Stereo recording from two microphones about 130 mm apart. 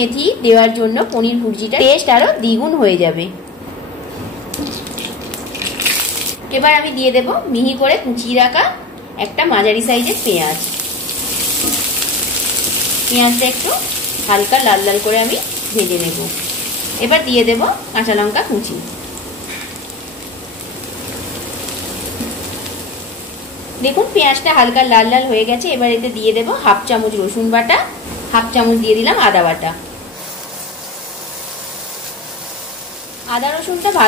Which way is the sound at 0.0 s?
40° left (ahead or behind).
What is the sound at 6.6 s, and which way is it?
A woman's voice, 75° left (ahead or behind).